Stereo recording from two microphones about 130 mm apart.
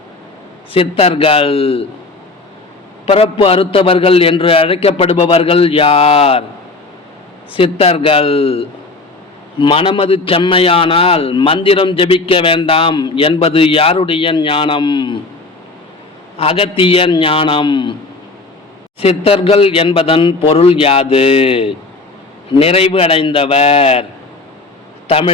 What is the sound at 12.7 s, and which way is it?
A man's voice, 45° left (ahead or behind).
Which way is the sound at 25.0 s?
45° left (ahead or behind).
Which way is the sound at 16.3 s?
45° left (ahead or behind).